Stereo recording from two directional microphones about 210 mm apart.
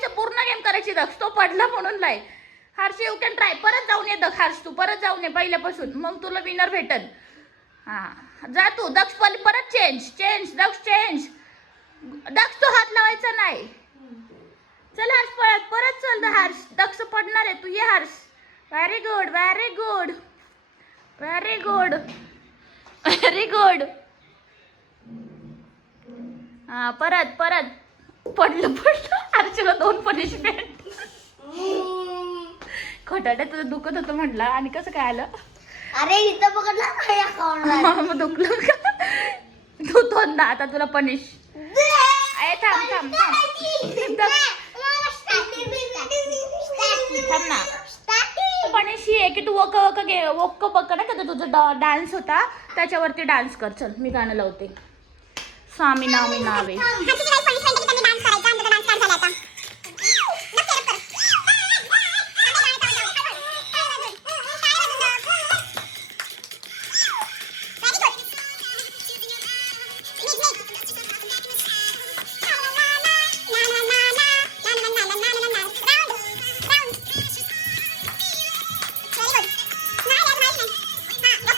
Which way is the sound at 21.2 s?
15° left (ahead or behind).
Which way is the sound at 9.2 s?
15° left (ahead or behind).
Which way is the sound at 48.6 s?
Centre (ahead or behind).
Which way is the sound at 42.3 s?
Centre (ahead or behind).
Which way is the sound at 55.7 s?
Centre (ahead or behind).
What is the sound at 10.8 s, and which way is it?
A woman's voice, 15° left (ahead or behind).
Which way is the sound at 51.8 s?
10° left (ahead or behind).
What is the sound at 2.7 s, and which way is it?
A woman's voice, 10° left (ahead or behind).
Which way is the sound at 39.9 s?
Centre (ahead or behind).